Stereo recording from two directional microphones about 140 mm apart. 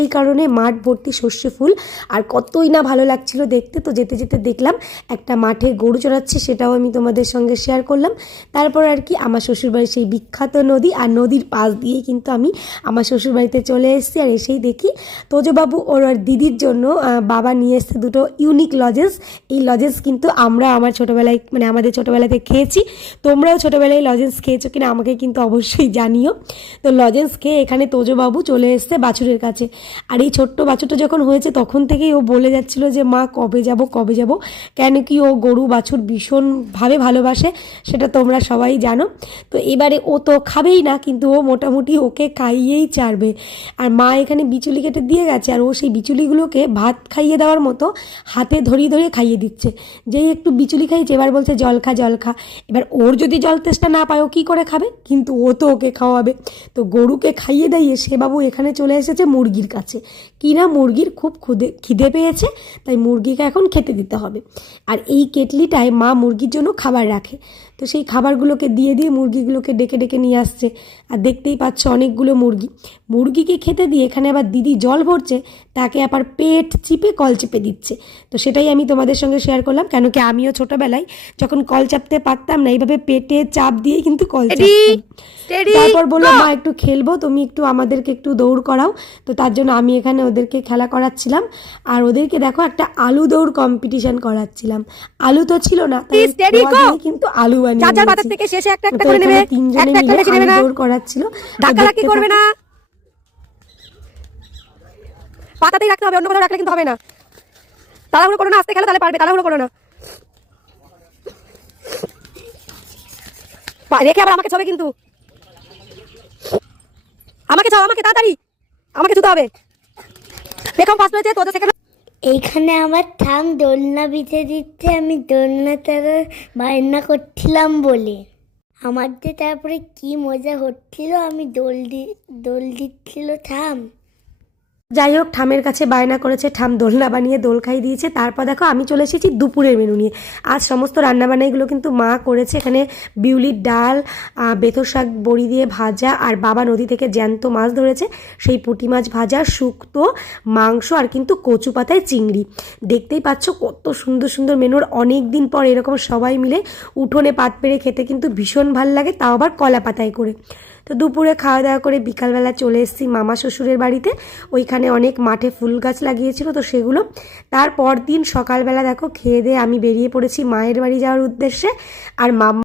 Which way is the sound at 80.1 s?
85° left.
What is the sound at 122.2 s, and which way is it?
A woman's voice, 65° left (ahead or behind).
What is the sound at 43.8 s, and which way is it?
A woman's voice, 40° left (ahead or behind).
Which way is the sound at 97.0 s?
30° left (ahead or behind).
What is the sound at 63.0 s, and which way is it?
A woman's voice, 25° left (ahead or behind).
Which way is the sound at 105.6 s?
15° right (ahead or behind).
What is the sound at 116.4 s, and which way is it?
Dog, 25° right (ahead or behind).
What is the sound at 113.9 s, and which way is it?
Speech, 10° right (ahead or behind).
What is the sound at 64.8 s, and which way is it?
Speech, 35° left (ahead or behind).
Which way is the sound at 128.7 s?
80° left.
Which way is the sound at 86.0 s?
30° left (ahead or behind).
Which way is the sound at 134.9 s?
20° left (ahead or behind).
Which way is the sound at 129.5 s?
80° left.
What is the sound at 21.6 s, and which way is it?
A woman's voice, 50° left (ahead or behind).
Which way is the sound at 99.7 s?
15° right (ahead or behind).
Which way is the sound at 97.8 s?
20° right (ahead or behind).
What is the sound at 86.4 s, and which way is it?
A woman's voice, 30° left (ahead or behind).